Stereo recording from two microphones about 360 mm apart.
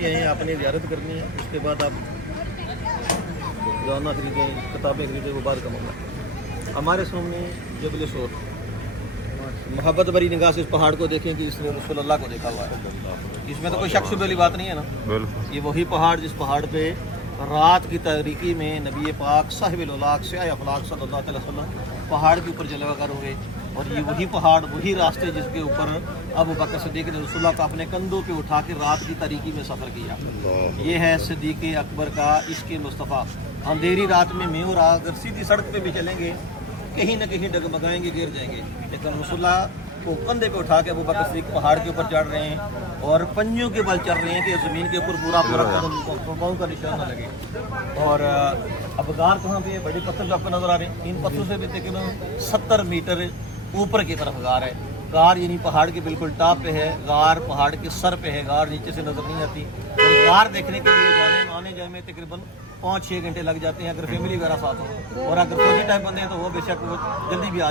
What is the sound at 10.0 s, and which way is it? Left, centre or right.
A man's voice, centre.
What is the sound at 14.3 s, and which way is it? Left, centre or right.
Speech, centre.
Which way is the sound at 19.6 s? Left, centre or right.
Left.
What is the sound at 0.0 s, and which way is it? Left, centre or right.
Speech, right.